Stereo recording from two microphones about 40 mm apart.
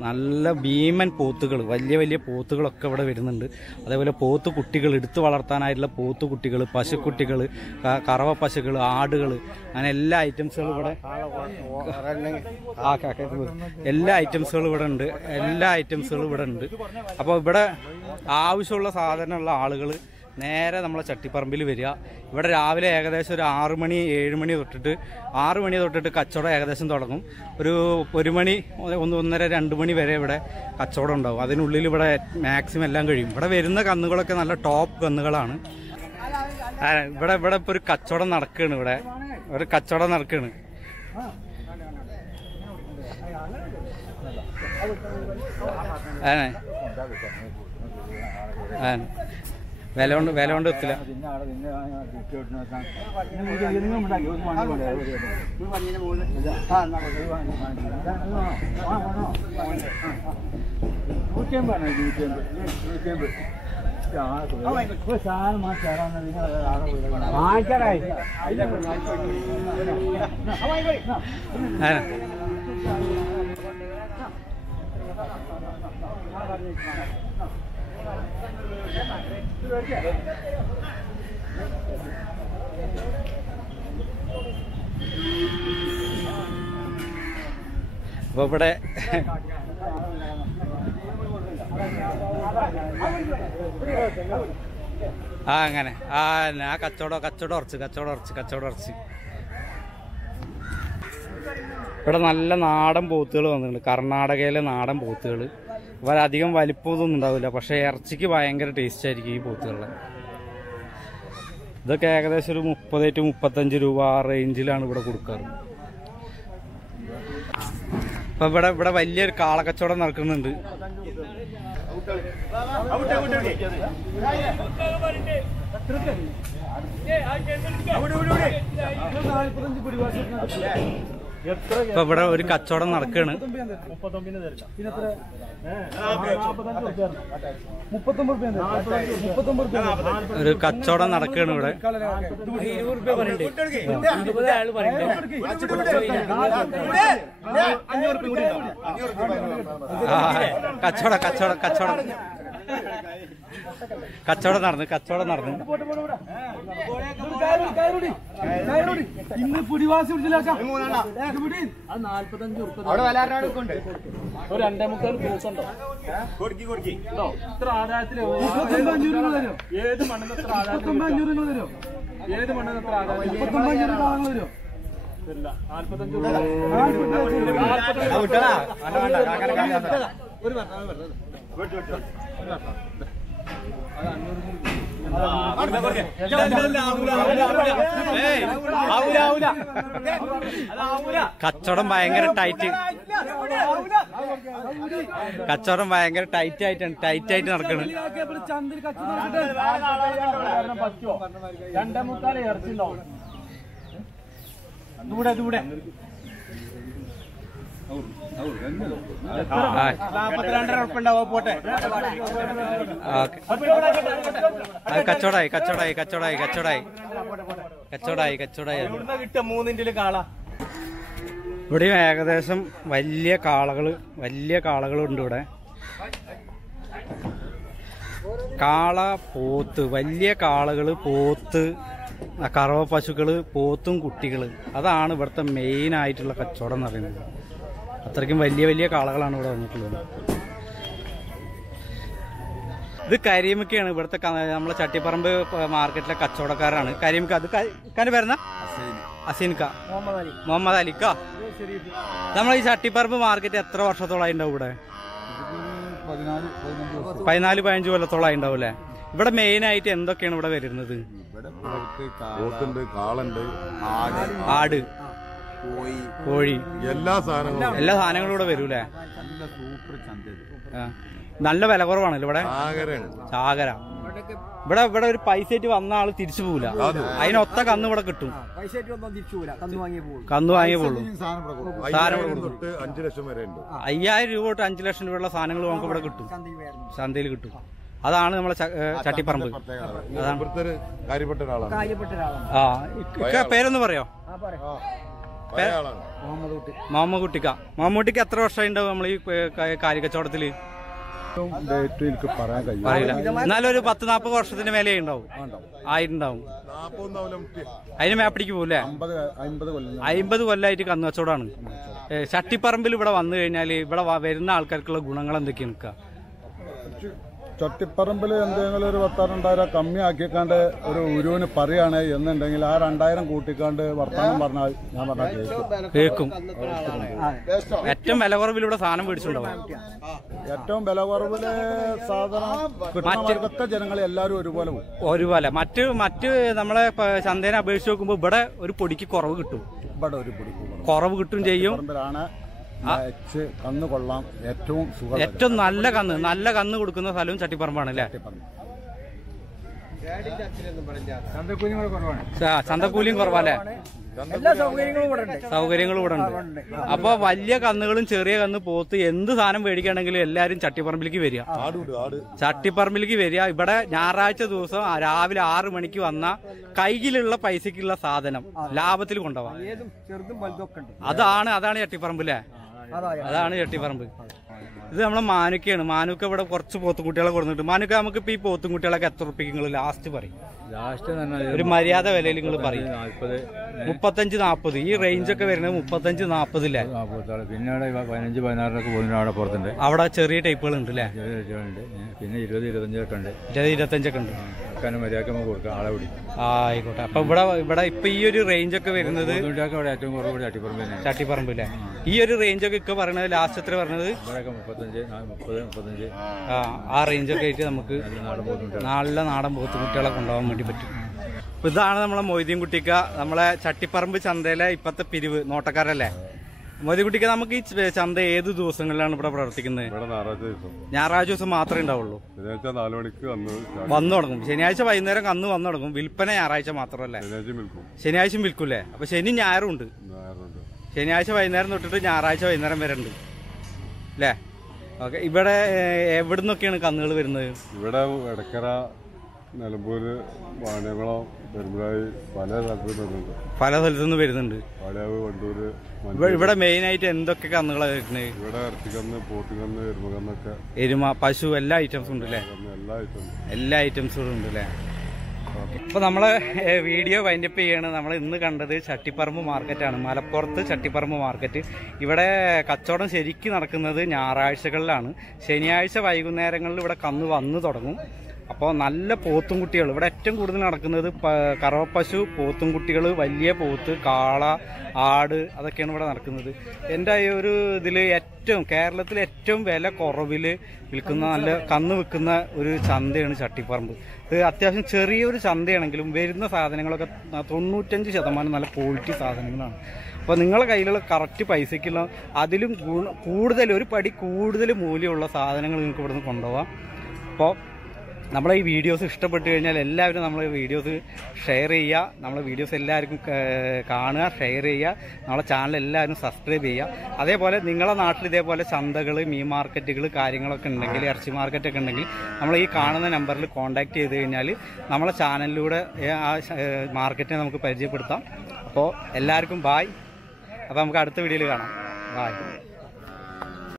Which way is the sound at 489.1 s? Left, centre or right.
Left.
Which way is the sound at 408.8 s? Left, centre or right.
Centre.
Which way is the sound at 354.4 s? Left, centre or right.
Right.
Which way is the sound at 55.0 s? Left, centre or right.
Centre.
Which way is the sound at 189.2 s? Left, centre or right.
Left.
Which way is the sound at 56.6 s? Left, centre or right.
Centre.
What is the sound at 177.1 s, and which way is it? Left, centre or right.
A man's voice, right.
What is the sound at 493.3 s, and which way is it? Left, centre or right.
A man's voice, centre.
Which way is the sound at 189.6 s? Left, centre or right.
Centre.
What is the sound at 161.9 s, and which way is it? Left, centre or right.
A man's voice, right.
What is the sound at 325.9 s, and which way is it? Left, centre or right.
A man's voice, centre.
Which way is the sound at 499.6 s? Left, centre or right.
Centre.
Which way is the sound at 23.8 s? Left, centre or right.
Centre.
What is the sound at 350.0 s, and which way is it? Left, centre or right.
A man's voice, centre.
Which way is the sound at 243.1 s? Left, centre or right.
Centre.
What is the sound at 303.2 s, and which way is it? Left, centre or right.
A man's voice, centre.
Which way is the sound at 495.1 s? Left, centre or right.
Centre.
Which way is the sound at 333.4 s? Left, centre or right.
Right.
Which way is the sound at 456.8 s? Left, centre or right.
Left.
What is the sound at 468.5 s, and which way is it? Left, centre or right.
Speech, centre.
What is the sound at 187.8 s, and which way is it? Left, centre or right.
A man's voice, centre.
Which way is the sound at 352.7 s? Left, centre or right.
Left.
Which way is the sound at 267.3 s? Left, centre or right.
Centre.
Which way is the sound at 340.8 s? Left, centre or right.
Left.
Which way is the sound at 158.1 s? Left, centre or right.
Centre.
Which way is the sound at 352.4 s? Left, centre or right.
Left.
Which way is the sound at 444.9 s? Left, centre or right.
Right.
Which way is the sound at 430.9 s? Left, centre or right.
Centre.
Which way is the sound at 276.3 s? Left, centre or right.
Left.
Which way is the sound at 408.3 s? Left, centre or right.
Centre.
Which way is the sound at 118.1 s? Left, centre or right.
Left.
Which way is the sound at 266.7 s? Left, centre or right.
Centre.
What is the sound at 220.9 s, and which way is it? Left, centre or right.
Livestock, left.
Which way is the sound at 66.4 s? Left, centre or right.
Centre.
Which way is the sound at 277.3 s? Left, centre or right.
Left.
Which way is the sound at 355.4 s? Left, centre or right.
Left.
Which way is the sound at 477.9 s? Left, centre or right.
Centre.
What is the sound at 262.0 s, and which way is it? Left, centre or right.
A man's voice, right.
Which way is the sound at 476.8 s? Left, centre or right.
Centre.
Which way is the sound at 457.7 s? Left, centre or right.
Left.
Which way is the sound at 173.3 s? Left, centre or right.
Right.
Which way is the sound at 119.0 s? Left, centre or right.
Centre.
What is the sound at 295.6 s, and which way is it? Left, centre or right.
A man's voice, centre.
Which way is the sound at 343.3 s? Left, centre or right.
Centre.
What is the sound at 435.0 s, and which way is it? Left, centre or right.
Speech, centre.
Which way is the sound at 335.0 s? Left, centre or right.
Centre.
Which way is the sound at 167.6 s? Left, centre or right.
Right.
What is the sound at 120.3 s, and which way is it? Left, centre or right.
A man's voice, centre.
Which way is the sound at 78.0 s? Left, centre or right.
Centre.